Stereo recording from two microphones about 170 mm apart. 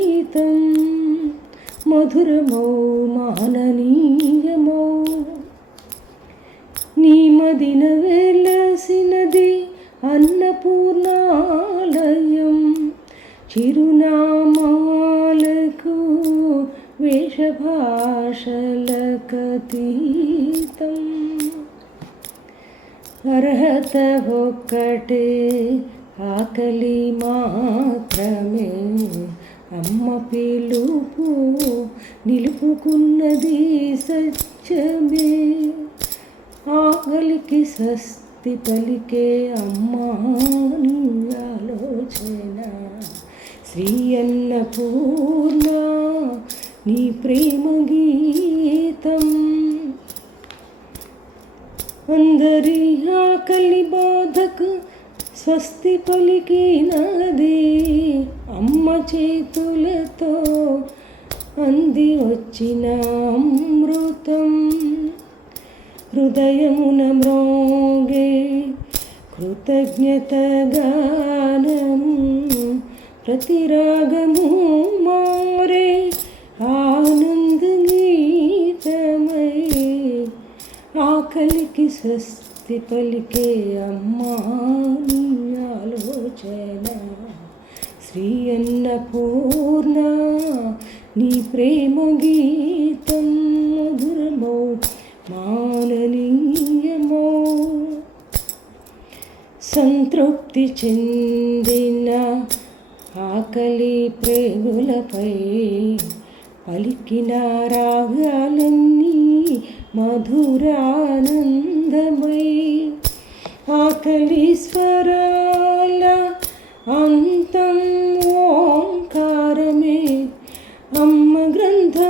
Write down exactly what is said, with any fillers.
గీతం మధురమౌ మాననీయమౌ నీ మదిన వెలసినది అన్నపూర్ణాలయం చిరునామాలకు వేషభాషలకతీతం అర్హత ఒక్కటే ఆకలి మాత్రమే అమ్మ పిలుపు నిలుపుకున్నది సత్యమే ఆకలికి స్వస్తి పలికే అమ్మా నీ ఆలోచన శ్రీ అన్నపూర్ణ నీ ప్రేమ గీతం అందరి ఆకలి బాధకు స్వస్తి పలికినది అమ్మ చేతులతో అంది వచ్చిన అమృతం హృదయమున మ్రోగే కృతజ్ఞత గానము ప్రతిరాగము మారే ఆనంద గీతమై ఆకలికి స్వస్తి పలికే అమ్మా నీ ఆలోచన శ్రీ అన్నపూర్ణ నీ ప్రేమ గీతం మధురమౌ మాననీయమౌ సంతృప్తి చెందిన ఆకలి ప్రేగులపై పలికిన రాగాలన్నీ మధురానందమై ఆకలి స్వరాల అంతం ఓంకారమే అమ్మ గ్రంథం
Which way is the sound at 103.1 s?
45° right (ahead or behind).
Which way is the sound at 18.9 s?
40° right (ahead or behind).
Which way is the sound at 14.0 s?
40° right (ahead or behind).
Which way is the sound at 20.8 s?
40° right (ahead or behind).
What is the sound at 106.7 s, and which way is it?
Music, 45° right (ahead or behind).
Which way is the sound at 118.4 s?
50° right (ahead or behind).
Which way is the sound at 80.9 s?
45° right (ahead or behind).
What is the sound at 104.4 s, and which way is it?
Music, 50° right (ahead or behind).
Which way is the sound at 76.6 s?
45° right (ahead or behind).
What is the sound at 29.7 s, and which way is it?
Music, 50° right (ahead or behind).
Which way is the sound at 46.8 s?
45° right (ahead or behind).